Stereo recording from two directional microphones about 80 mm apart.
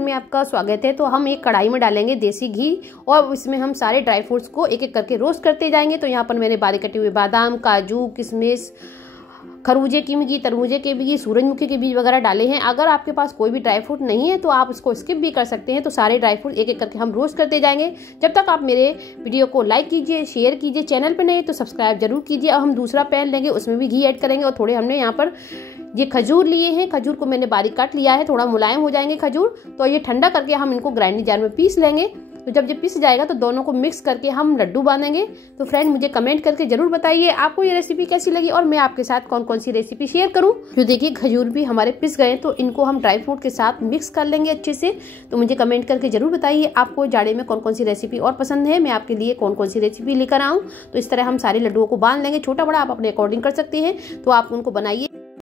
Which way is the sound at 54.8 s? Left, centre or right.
Left.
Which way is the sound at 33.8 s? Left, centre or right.
Left.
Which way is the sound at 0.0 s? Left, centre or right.
Left.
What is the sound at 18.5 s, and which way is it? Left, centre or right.
A woman's voice, left.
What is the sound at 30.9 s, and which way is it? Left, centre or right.
A woman's voice, left.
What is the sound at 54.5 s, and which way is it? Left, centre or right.
A woman's voice, left.